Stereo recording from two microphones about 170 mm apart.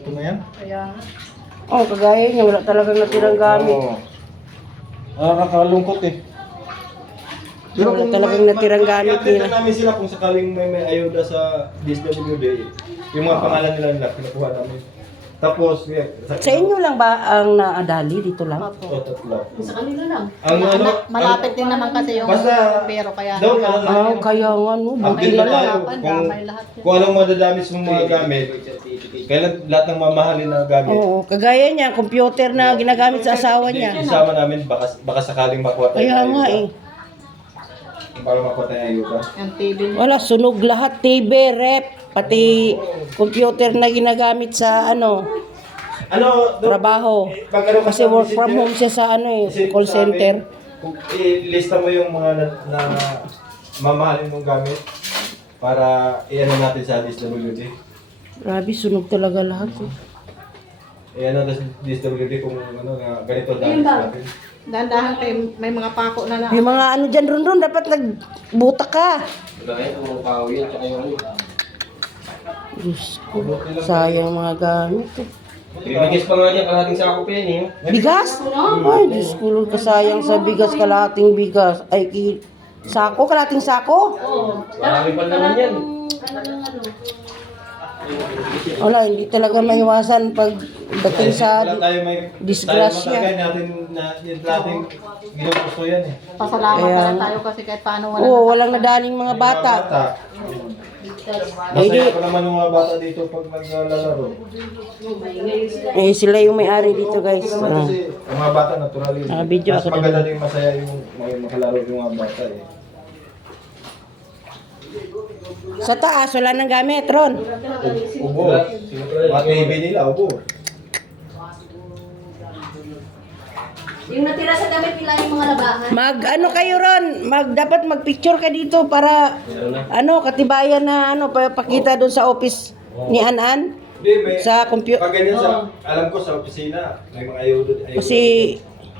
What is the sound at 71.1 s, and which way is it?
Music, 20° right (ahead or behind).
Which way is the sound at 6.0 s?
25° right (ahead or behind).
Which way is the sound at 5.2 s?
10° right (ahead or behind).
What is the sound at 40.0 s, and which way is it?
Speech, 35° right (ahead or behind).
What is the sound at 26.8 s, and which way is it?
Speech, 45° right (ahead or behind).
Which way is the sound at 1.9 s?
20° right (ahead or behind).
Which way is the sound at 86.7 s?
25° right (ahead or behind).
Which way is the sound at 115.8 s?
20° right (ahead or behind).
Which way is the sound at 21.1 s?
Centre (ahead or behind).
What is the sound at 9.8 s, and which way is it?
A man's voice, 40° right (ahead or behind).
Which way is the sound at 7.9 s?
30° right (ahead or behind).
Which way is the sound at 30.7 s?
45° right (ahead or behind).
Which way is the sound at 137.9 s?
35° right (ahead or behind).